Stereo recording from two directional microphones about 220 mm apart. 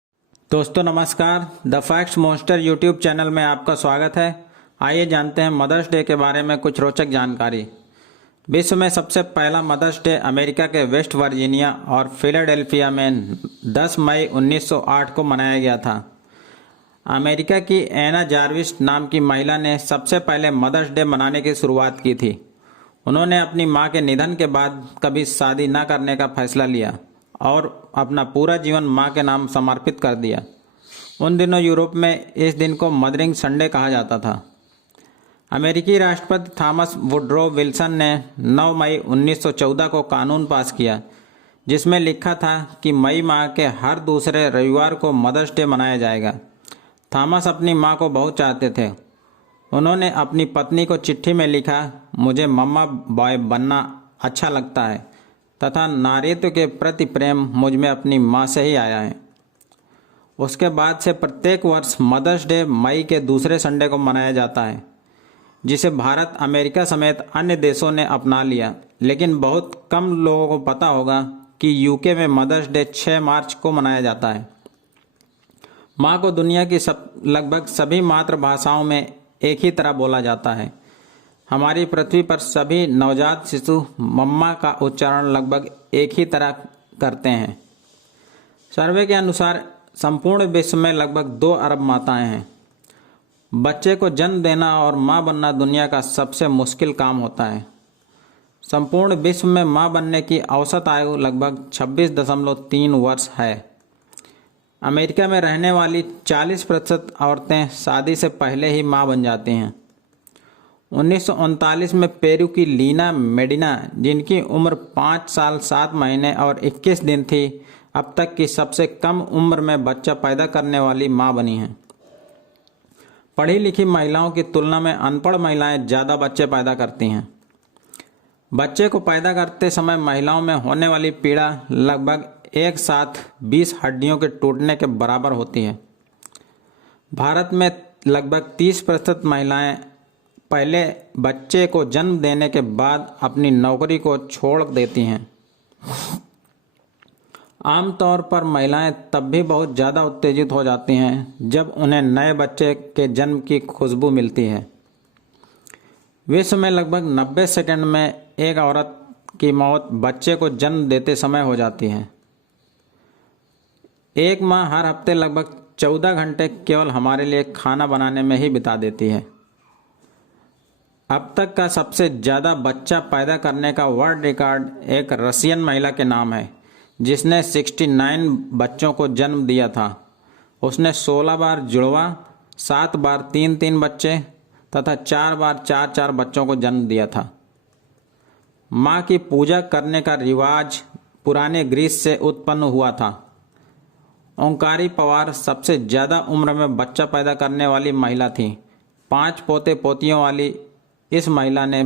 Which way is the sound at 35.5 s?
50° right (ahead or behind).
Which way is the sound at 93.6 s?
50° right (ahead or behind).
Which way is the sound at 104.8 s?
50° right (ahead or behind).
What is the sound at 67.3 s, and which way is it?
A man's voice, 50° right (ahead or behind).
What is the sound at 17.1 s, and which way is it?
Speech, 50° right (ahead or behind).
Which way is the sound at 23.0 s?
50° right (ahead or behind).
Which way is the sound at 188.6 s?
50° right (ahead or behind).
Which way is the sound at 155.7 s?
55° right (ahead or behind).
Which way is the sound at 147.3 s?
50° right (ahead or behind).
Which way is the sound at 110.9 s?
50° right (ahead or behind).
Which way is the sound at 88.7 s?
50° right (ahead or behind).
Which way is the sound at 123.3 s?
50° right (ahead or behind).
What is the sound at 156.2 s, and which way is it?
Speech, 50° right (ahead or behind).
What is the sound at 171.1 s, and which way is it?
A man's voice, 50° right (ahead or behind).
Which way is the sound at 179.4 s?
50° right (ahead or behind).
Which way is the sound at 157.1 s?
50° right (ahead or behind).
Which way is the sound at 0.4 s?
40° right (ahead or behind).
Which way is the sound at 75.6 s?
50° right (ahead or behind).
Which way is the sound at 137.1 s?
50° right (ahead or behind).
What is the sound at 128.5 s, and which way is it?
Speech, 50° right (ahead or behind).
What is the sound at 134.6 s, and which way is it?
Speech, 50° right (ahead or behind).